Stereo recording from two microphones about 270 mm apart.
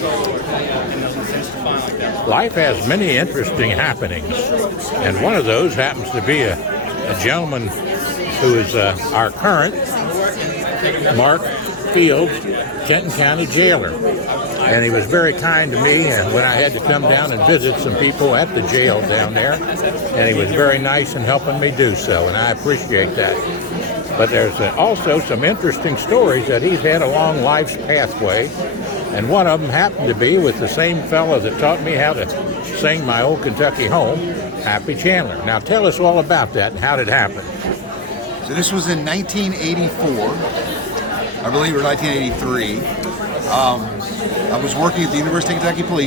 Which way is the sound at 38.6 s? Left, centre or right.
Centre.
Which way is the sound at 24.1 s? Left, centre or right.
Centre.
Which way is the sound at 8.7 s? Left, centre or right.
Centre.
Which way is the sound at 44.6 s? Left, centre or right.
Centre.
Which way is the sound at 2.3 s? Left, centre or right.
Centre.